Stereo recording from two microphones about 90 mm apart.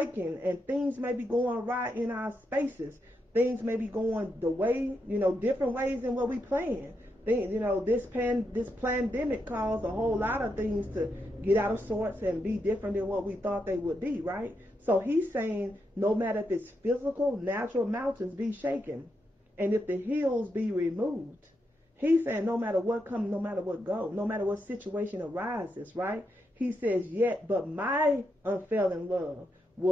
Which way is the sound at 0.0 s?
25° right (ahead or behind).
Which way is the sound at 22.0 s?
25° right (ahead or behind).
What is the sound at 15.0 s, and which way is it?
Speech, 25° right (ahead or behind).